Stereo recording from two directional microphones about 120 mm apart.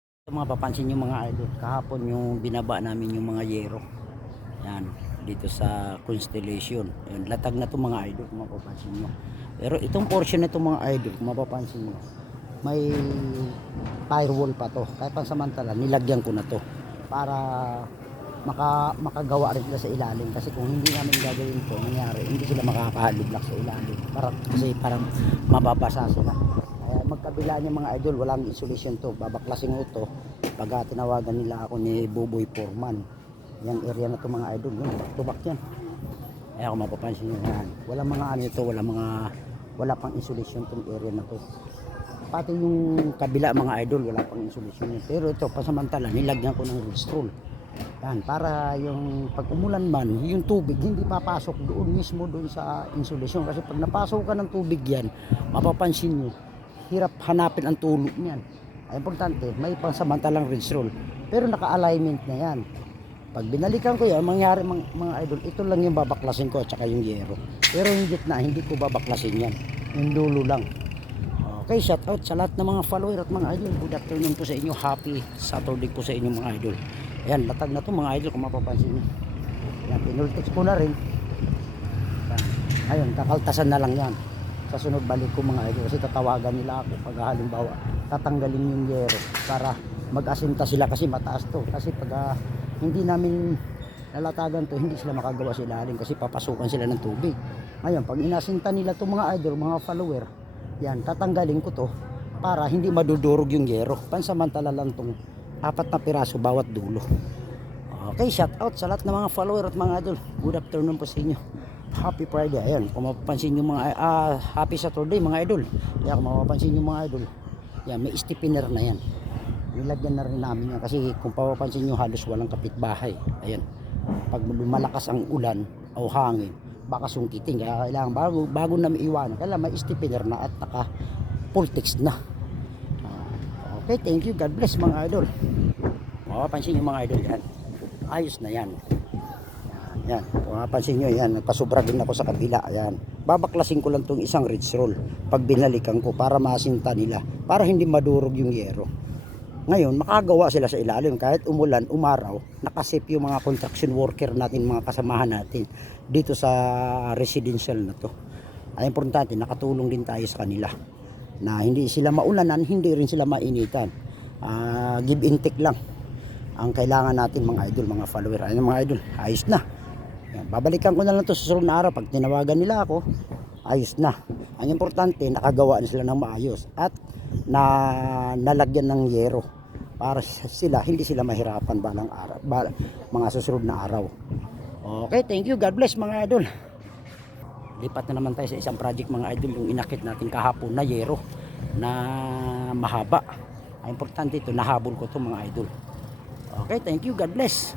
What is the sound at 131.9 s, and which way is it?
Speech, 35° right (ahead or behind).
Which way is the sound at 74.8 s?
20° right (ahead or behind).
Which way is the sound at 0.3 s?
5° right (ahead or behind).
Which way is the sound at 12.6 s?
30° right (ahead or behind).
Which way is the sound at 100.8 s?
45° right (ahead or behind).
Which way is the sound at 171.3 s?
50° right (ahead or behind).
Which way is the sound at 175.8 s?
30° right (ahead or behind).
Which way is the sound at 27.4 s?
40° right (ahead or behind).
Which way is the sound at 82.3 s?
75° left (ahead or behind).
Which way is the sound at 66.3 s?
55° right (ahead or behind).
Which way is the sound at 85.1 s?
30° right (ahead or behind).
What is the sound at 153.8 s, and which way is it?
Speech, 20° right (ahead or behind).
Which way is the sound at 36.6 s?
15° right (ahead or behind).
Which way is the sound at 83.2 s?
35° right (ahead or behind).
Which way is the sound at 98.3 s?
40° right (ahead or behind).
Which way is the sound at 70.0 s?
5° left (ahead or behind).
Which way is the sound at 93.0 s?
45° right (ahead or behind).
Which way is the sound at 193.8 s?
25° right (ahead or behind).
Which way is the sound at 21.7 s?
90° left.